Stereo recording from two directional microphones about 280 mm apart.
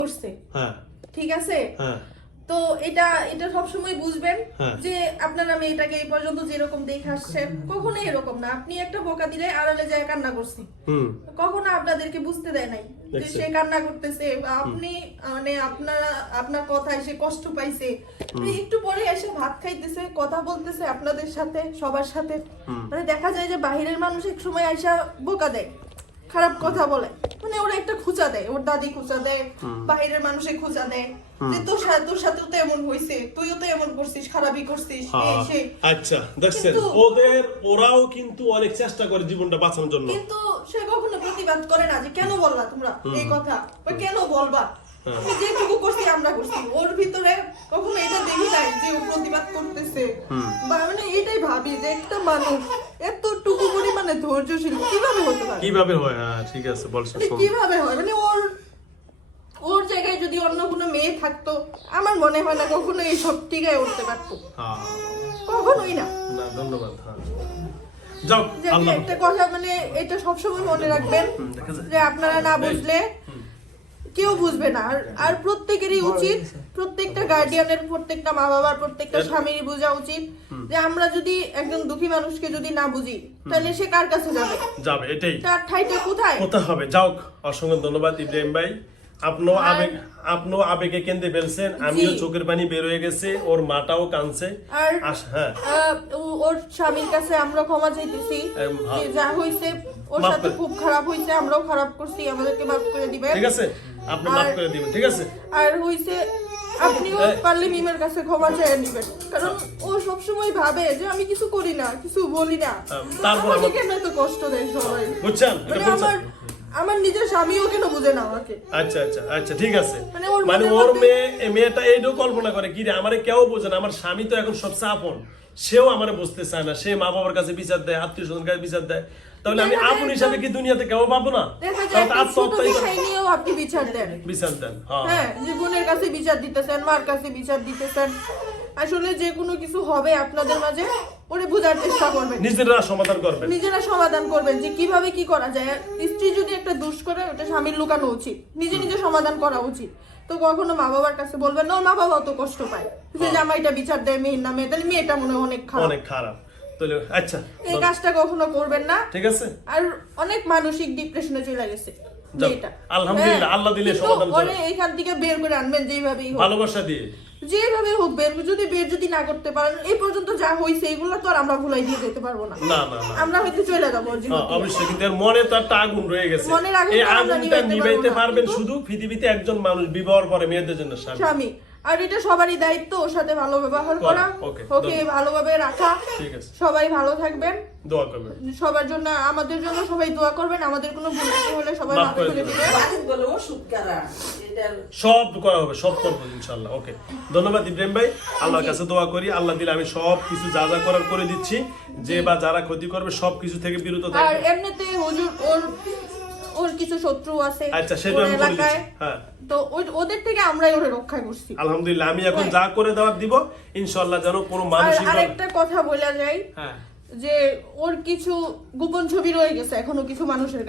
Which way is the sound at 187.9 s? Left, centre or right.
Centre.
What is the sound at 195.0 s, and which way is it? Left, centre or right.
A man's voice, centre.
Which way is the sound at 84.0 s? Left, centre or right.
Centre.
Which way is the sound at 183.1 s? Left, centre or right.
Centre.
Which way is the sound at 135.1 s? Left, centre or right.
Centre.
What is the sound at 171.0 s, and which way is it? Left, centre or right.
A woman's voice, centre.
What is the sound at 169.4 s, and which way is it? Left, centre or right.
A woman's voice, centre.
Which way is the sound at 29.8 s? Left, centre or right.
Right.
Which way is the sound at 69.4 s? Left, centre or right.
Centre.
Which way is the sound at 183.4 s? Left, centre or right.
Centre.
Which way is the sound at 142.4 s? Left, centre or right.
Centre.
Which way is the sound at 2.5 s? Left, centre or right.
Right.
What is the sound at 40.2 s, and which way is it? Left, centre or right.
A woman's voice, right.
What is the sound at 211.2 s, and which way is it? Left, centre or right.
A man's voice, centre.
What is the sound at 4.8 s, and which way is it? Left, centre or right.
A woman's voice, right.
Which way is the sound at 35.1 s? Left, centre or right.
Centre.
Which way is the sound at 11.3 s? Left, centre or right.
Right.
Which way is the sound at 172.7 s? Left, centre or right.
Centre.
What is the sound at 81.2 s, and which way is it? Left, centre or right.
Speech, centre.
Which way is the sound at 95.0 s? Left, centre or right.
Centre.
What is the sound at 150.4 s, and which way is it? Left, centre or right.
Speech, centre.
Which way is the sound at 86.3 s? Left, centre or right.
Centre.